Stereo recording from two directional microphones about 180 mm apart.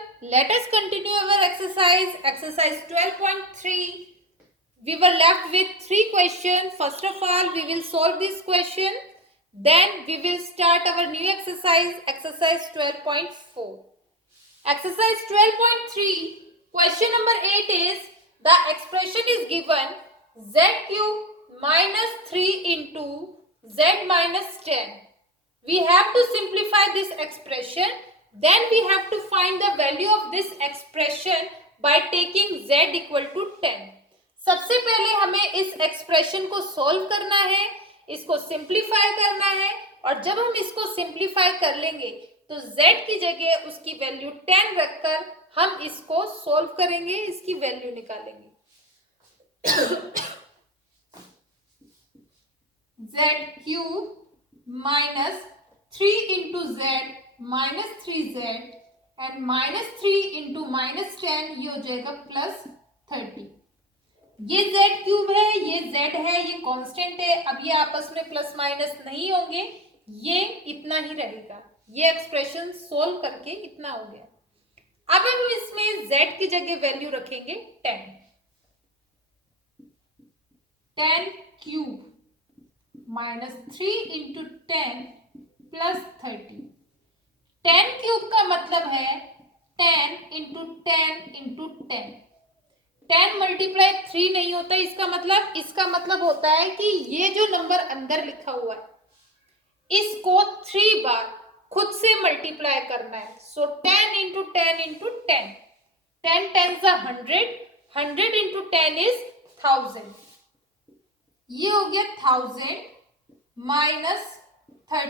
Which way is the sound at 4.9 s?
30° right (ahead or behind).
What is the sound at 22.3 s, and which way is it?
A woman's voice, 35° right (ahead or behind).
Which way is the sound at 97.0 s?
45° right (ahead or behind).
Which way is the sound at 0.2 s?
40° right (ahead or behind).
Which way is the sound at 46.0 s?
30° right (ahead or behind).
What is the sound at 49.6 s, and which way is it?
Cough, 50° right (ahead or behind).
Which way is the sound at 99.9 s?
30° right (ahead or behind).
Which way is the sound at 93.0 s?
30° right (ahead or behind).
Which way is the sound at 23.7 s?
30° right (ahead or behind).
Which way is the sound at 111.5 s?
25° right (ahead or behind).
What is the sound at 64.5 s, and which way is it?
A woman's voice, 30° right (ahead or behind).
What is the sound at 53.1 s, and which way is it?
A woman's voice, 25° right (ahead or behind).